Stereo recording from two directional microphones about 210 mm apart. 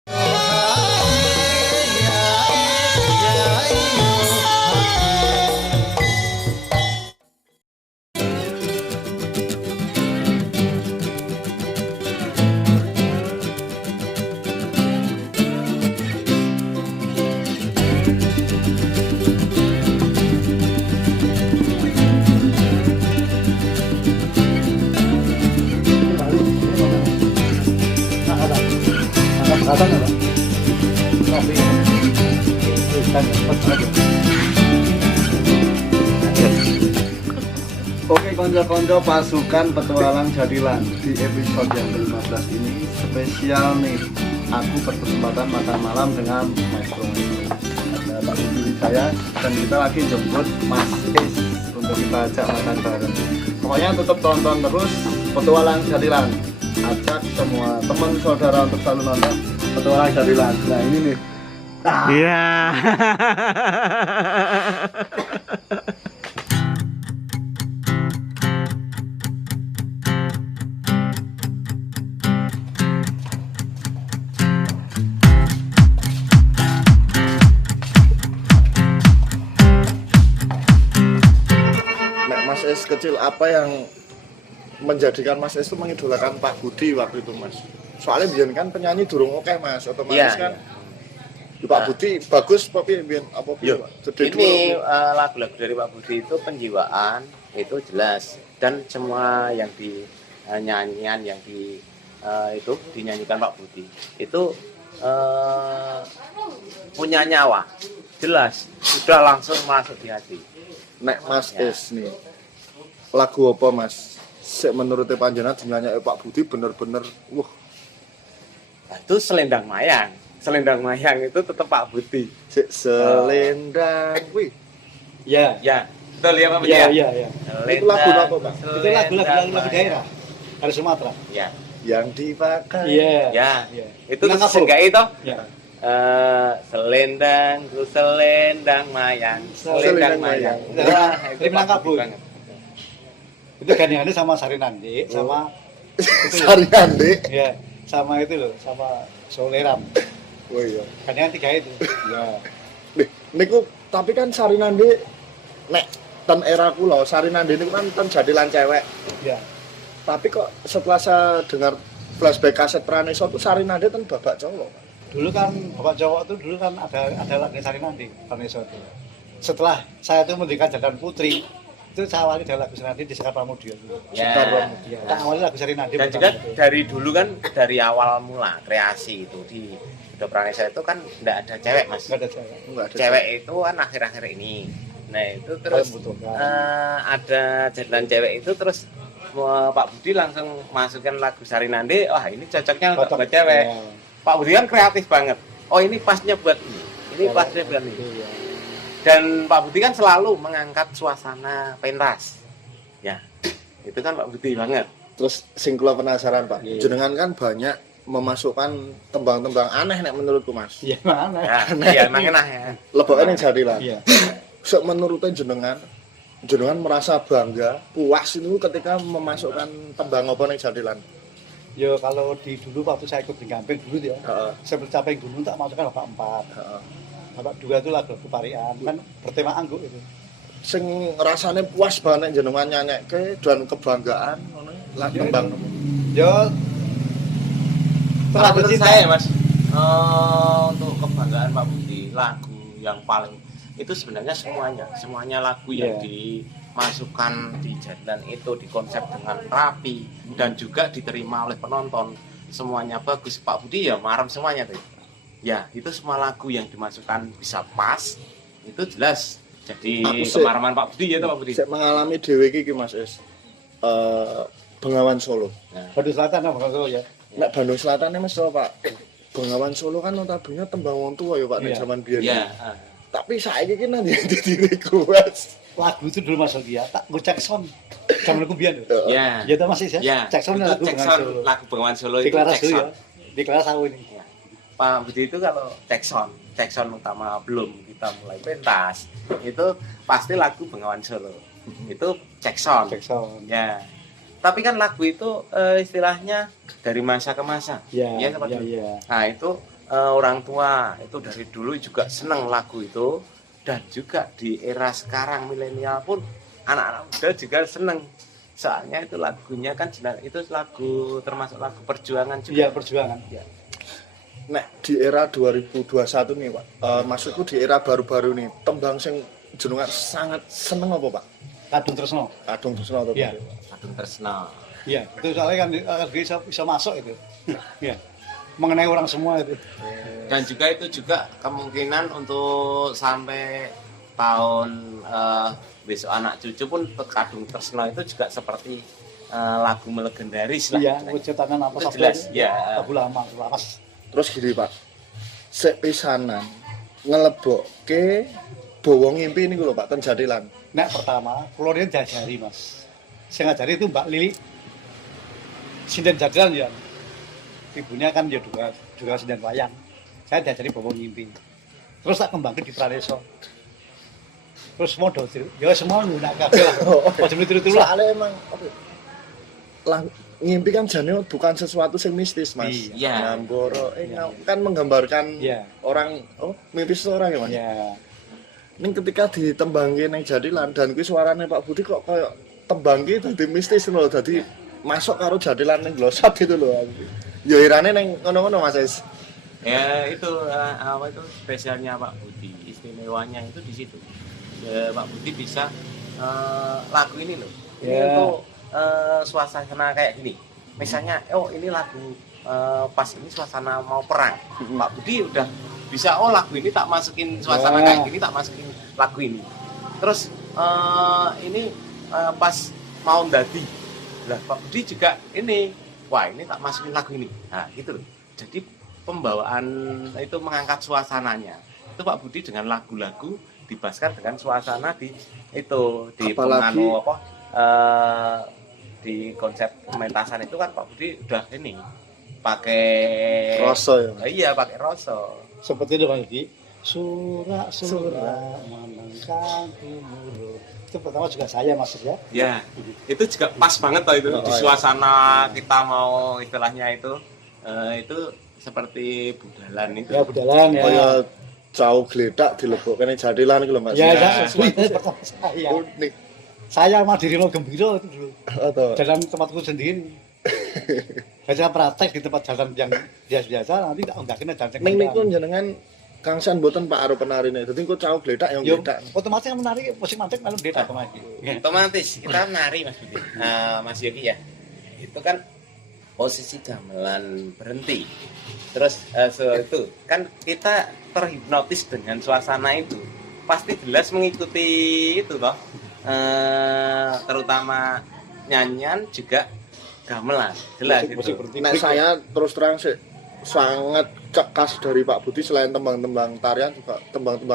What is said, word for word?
Oke konco-konco pasukan petualang Jadilan, di episode yang ke lima belas ini spesial nih. Aku berkesempatan makan malam dengan Maestro Ada Pak Budi saya, dan kita lagi jemput Mas Is untuk kita ajak makan bareng. Pokoknya tetap tonton terus Petualang Jadilan. Ajak semua teman saudara untuk selalu nonton Petualang Jadilan. Nah ini nih. Iya. Mas Es kecil, apa yang menjadikan Mas Es itu mengidolakan Pak Budi waktu itu, Mas? Soalnya biar kan penyanyi durung oke, Mas. Otomatis ya, kan ya. Pak nah. Budi bagus tapi biar apa biar ini uh, lagu-lagu dari Pak Budi itu penjiwaan itu jelas, dan semua yang di uh, nyanyian yang di uh, itu dinyanyikan Pak Budi itu uh, punya nyawa, jelas, sudah langsung masuk di hati. Nek Mas ya. Es nih lagu apa Mas? Sek menurut panjenengan dinyanyi Pak Budi bener-bener wah. Itu Selendang Mayang. Selendang Mayang itu tetap Pak Budi. Se selendang kuwi. Ya, ya. Betul ya Pak Budi ya? Iya, iya. Itu lagu apa, Bang? Itu lagu-lagu lagu daerah dari Sumatera. Ya. Yang dipakai. Iya. Ya. Ya. Itu segai itu. Ya. Uh, selendang, ku selendang mayang, selendang, selendang mayang. Wah, itu Minangkabau. Itu gandengannya sama Sari Nandi, oh. sama Sari Nandi. Ya, sama itu loh, sama Soleram. Oh iya. Gandengan tiga itu. Ya. Nih, niku tapi kan Sari Nandi nek ten era kula, Sari Nandi niku kan ten Jadilan cewek. Ya. Tapi kok setelah saya dengar flashback kaset Praneso tuh Sari Nandi ten babak cowok. Dulu kan Bapak Jawa itu dulu kan ada ada lagu Sari Nandi, Praneso itu. Setelah saya itu mendirikan Jadilan Putri, itu saya awali dari lagu Sari Nandi di Sekar Pramudia. Ya. Sekar Pramudia. Tak awali lagu Sari Nandi. Dan juga itu. Dari dulu kan dari awal mula kreasi itu di Udah Praneso itu kan enggak ada cewek, Mas. Enggak ada cewek. Enggak ada cewek cewek itu kan akhir-akhir ini. Nah, itu terus uh, ada Jadilan cewek itu terus uh, Pak Budi langsung masukkan lagu Sari Nandi. Wah, ini cocoknya untuk buat cewek. Ya. Pak Budi kan kreatif banget. Oh ini pasnya buat ini, ini ya, pasnya buat ini. Dan Pak Budi kan selalu mengangkat suasana pentas. Ya, itu kan Pak Budi banget. Terus sing kula penasaran Pak, ya. Jenengan kan banyak memasukkan tembang-tembang aneh nek menurutku Mas. Iya aneh. Ya, iya emang aneh ya. Lebokan yang Jadilan. Iya. Sok menurutnya jenengan, jenengan merasa bangga, puas itu ketika memasukkan tembang apa ning Jadilan. Ya kalau di dulu waktu saya ikut di Gamping dulu ya, uh-uh. saya mencapai gunung tak masukkan bapak empat, uh-uh. bapak dua itu lagu Parian, kan bertema anggur itu. Sing rasanya puas banget jenengan nyanyikke dan kebanggaan, lagu tembang. Ya, terlalu saya Mas, uh, untuk kebanggaan Pak Budi lagu yang paling itu sebenarnya semuanya, semuanya lagu yeah. yang di masukkan di Jadilan itu dikonsep dengan rapi dan juga diterima oleh penonton, semuanya bagus. Pak Budi ya marem semuanya tuh. Ya itu semua lagu yang dimasukkan bisa pas, itu jelas jadi kemaraman Pak Budi ya tuh Pak Budi. Saya mengalami dewe iki Mas Es. uh, Bengawan Solo. Nah. Bandung Selatan apa Bengawan Solo ya? Nek Bandung Selatan Mas Pak. Bengawan Solo kan notabene tembang wong tuwa ya Pak nek zaman biyen. Iya. Yeah. Tapi saiki ki nang dadi request. Lagu itu dulu masuk dia, tak go Jackson. Zaman aku biyen. Iya. Ya ta masih ya? Yeah. Jackson lagu Bengawan Solo. Lagu Bengawan Solo itu Jackson. Di kelas aku ini. Ya. Pak Budi itu kalau Jackson, Jackson utama belum kita mulai pentas, itu pasti lagu Bengawan Solo. Itu Jackson. Jackson. Ya. Tapi kan lagu itu e, istilahnya dari masa ke masa. Ya, ya, ya, ya. Nah, itu e, orang tua itu dari dulu juga senang lagu itu, dan juga di era sekarang milenial pun anak-anak muda juga senang. Soalnya itu lagunya kan itu lagu termasuk lagu perjuangan juga. Iya, perjuangan. Ya. Nah, di era dua ribu dua puluh satu nih, Pak. E, maksudku di era baru-baru nih, tembang sing jenengan sangat seneng apa, Pak? Kadung Tresno. Kadung Tresno atau ya. Kadung Tresno. Iya, itu soalnya kan bisa bisa masuk itu. Iya. Mengenai orang semua itu. Dan juga itu juga kemungkinan untuk sampai tahun uh, besok anak cucu pun Kadung Tresno itu juga seperti uh, lagu melegendaris lah. Iya, wujudnya apa itu jelas. Ya, lagu lama, lawas. Terus gini, Pak. Sek pisanan ngelebokke Bowong Ngimpi ini lho Pak Tenjadilan. Nek pertama, kula riyen diajari Mas. Sing ngajari itu Mbak Lili Sinden Jadilan ya. Ibunya kan ya juga juga sinden wayang. Saya diajari Bowong Ngimpi. Terus tak kembangke di Praneso. Terus modal ya semua nggunakan kabeh lah. Ojo tiru-tiru lah. Soale emang lang ngimpi kan jane bukan sesuatu yang mistis Mas. Iya. Ngamboro eh iya. Kan menggambarkan iya. Orang oh mimpi seorang ya Mas. Iya. Ning ketika ditembangke nang Jadilan dan kuwi suarane Pak Budi kok koyo tembangke dadi mistis lho, dadi masuk karo Jadilan ning glosat gitu lho. Ya irane ning ngono-ngono Mas Is. Ya itu uh, apa itu spesialnya Pak Budi, istimewanya itu di situ. Ya, Pak Budi bisa uh, lagu ini loh. Ini yeah. Untuk uh, suasana kayak gini. Misalnya, oh ini lagu uh, pas ini suasana mau perang. Mm-hmm. Pak Budi udah bisa, oh lagu ini tak masukin suasana yeah. Kayak gini, tak masukin lagu ini. Terus uh, ini uh, pas mau ndadi. Lah Pak Budi juga ini, wah ini tak masukin lagu ini. Nah gitu loh. Jadi pembawaan itu mengangkat suasananya. Itu Pak Budi dengan lagu-lagu dibaskan dengan suasana di itu di penganu apa uh, di konsep pementasan itu kan Pak Budi udah ini pakai rasa ya. Uh, iya pakai rasa. Seperti itu Pak Budi. Surak-surak menangkan timur. Itu pertama juga saya maksud ya. Ya. Itu juga pas banget toh itu oh, di suasana iya. Kita mau istilahnya itu uh, itu seperti budalan itu. Ya budalan ya. Oh, ya. Jauh geledak dilebokke ning Jadilan iki lho Mas. Ya, ya. Saya. Unik. Saya mah di Rino Gembira itu dulu. Betul. Dalam tempatku sendiri. Saya praktek di tempat jalan yang biasa-biasa nanti tak unggahke nang jalan. Ning niku jenengan kangsan mboten Pak karo penarine. Dadi kok jauh geledak yang geledak. Otomatis yang menari musik mantek lalu geledak otomatis. Otomatis kita menari Mas Budi. Nah, Mas Yogi ya. Itu kan posisi gamelan berhenti. Terus uh, so itu kan kita terhipnotis dengan suasana itu. Pasti jelas mengikuti itu toh. Uh, terutama nyanyian juga gamelan. Jelas musik, itu. Musik nah, saya terus terang sih sangat cekas dari Pak Budi selain tembang-tembang tarian juga tembang-tembang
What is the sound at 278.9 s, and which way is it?
Speech, 30° right (ahead or behind).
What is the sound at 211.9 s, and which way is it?
A man's voice, 10° right (ahead or behind).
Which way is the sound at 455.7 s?
30° right (ahead or behind).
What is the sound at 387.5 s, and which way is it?
A man's voice, 25° right (ahead or behind).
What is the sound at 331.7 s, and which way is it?
Music, 20° right (ahead or behind).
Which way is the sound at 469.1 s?
45° right (ahead or behind).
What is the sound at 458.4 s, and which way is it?
A man's voice, 30° right (ahead or behind).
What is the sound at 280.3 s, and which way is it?
A man's voice, 40° right (ahead or behind).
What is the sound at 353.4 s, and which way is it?
Speech, 45° right (ahead or behind).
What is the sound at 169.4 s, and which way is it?
A man's voice, 40° right (ahead or behind).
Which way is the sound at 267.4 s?
30° right (ahead or behind).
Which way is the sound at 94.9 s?
15° right (ahead or behind).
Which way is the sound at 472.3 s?
25° right (ahead or behind).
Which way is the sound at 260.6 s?
25° right (ahead or behind).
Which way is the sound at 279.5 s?
35° right (ahead or behind).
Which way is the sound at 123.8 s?
30° right (ahead or behind).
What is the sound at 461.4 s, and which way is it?
A man's voice, 45° right (ahead or behind).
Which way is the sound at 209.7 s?
10° right (ahead or behind).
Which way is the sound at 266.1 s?
40° right (ahead or behind).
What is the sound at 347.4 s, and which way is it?
Speech, 15° right (ahead or behind).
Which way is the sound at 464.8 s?
30° right (ahead or behind).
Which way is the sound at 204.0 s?
15° right (ahead or behind).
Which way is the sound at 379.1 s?
25° right (ahead or behind).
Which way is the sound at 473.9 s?
10° right (ahead or behind).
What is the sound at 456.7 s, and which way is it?
A man's voice, 45° right (ahead or behind).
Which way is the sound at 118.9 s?
15° right (ahead or behind).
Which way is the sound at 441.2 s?
15° right (ahead or behind).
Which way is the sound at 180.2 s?
15° right (ahead or behind).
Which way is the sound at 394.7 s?
20° right (ahead or behind).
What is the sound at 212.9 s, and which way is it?
Speech, 25° right (ahead or behind).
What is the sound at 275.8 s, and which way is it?
A man's voice, 40° right (ahead or behind).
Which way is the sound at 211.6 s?
25° right (ahead or behind).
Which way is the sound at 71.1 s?
Centre (ahead or behind).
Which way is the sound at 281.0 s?
25° right (ahead or behind).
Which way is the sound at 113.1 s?
25° right (ahead or behind).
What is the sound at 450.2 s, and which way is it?
A man's voice, 15° right (ahead or behind).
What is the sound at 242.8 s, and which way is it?
A man's voice, 20° right (ahead or behind).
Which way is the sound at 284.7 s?
20° right (ahead or behind).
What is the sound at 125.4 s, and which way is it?
Mantra, 15° right (ahead or behind).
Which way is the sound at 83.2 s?
10° right (ahead or behind).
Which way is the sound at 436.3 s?
50° right (ahead or behind).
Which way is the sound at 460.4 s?
30° right (ahead or behind).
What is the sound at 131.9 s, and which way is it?
Speech, 25° right (ahead or behind).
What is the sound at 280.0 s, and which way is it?
Speech, 20° right (ahead or behind).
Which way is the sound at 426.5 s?
15° right (ahead or behind).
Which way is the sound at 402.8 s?
15° right (ahead or behind).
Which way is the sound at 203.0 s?
15° right (ahead or behind).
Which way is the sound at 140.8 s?
15° right (ahead or behind).